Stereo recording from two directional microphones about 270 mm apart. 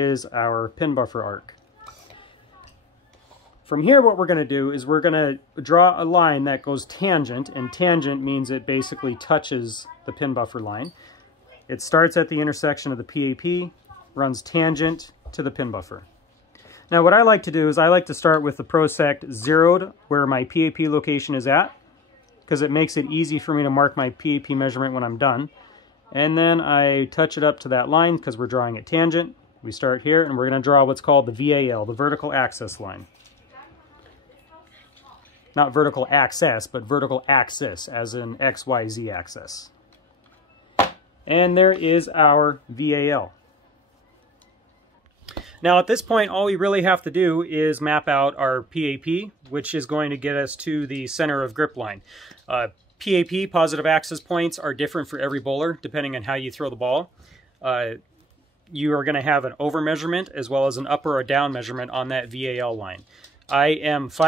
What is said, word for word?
is our pin buffer arc. From here, what we're going to do is we're going to draw a line that goes tangent, and tangent means it basically touches the pin buffer line. It starts at the intersection of the P A P, runs tangent to the pin buffer. Now what I like to do is I like to start with the ProSect zeroed where my P A P location is at, because it makes it easy for me to mark my P A P measurement when I'm done. And then I touch it up to that line because we're drawing it tangent. We start here and we're going to draw what's called the V A L, the vertical access line. Not vertical axis, but vertical axis, as in X Y Z axis. And there is our V A L. Now at this point, all we really have to do is map out our P A P, which is going to get us to the center of grip line. Uh, P A P, positive axis points, are different for every bowler, depending on how you throw the ball. Uh, you are going to have an over measurement as well as an upper or down measurement on that V A L line. I am five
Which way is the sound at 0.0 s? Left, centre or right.
Centre.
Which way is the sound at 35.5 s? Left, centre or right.
Centre.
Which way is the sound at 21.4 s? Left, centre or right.
Centre.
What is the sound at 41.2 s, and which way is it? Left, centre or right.
Speech, centre.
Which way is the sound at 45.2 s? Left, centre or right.
Centre.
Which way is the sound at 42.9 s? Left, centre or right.
Centre.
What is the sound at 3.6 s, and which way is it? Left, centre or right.
Speech, centre.